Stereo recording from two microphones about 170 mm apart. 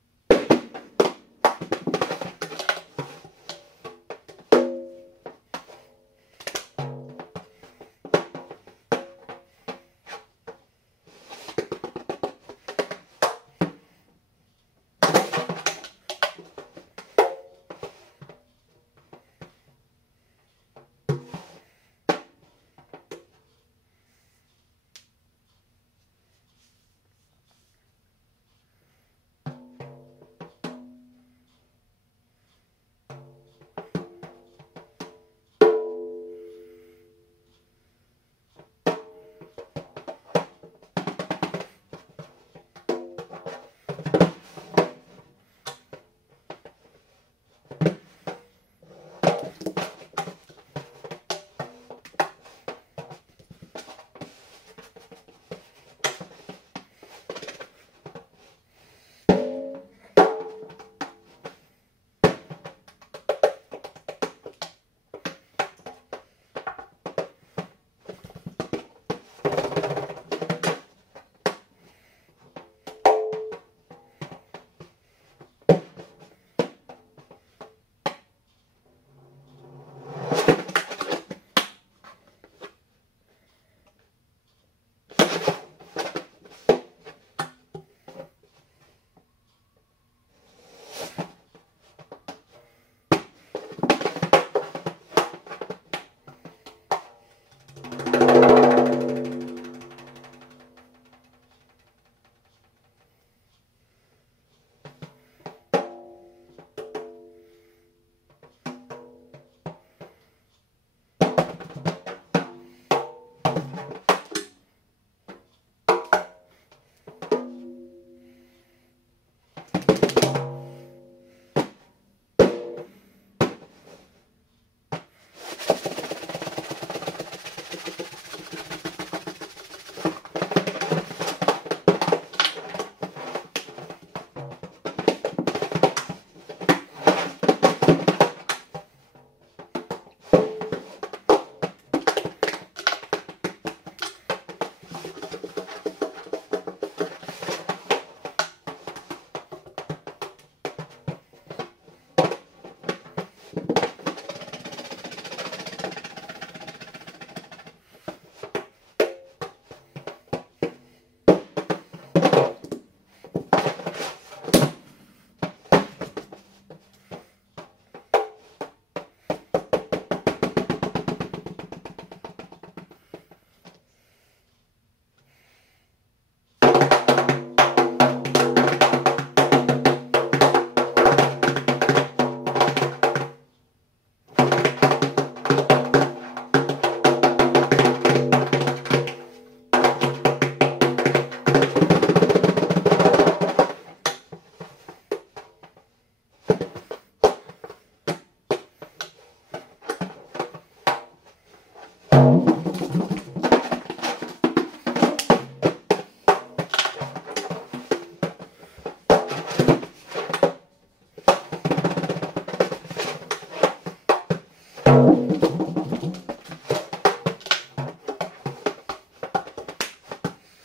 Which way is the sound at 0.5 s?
20° right (ahead or behind).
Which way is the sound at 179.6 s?
20° right (ahead or behind).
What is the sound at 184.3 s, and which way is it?
Music, 20° right (ahead or behind).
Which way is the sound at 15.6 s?
25° right (ahead or behind).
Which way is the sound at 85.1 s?
25° right (ahead or behind).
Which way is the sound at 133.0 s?
25° right (ahead or behind).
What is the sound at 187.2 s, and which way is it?
Music, 30° right (ahead or behind).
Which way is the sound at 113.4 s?
25° right (ahead or behind).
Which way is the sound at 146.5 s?
25° right (ahead or behind).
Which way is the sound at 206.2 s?
20° right (ahead or behind).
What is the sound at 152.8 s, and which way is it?
Music, 30° right (ahead or behind).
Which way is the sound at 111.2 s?
25° right (ahead or behind).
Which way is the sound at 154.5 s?
25° right (ahead or behind).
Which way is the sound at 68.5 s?
20° right (ahead or behind).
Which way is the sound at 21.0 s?
20° right (ahead or behind).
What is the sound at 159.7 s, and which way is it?
Music, 25° right (ahead or behind).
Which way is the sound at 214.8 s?
25° right (ahead or behind).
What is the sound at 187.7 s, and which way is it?
Music, 20° right (ahead or behind).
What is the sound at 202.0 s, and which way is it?
Music, 25° right (ahead or behind).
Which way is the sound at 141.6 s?
20° right (ahead or behind).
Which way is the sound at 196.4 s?
20° right (ahead or behind).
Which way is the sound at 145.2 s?
25° right (ahead or behind).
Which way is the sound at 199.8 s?
20° right (ahead or behind).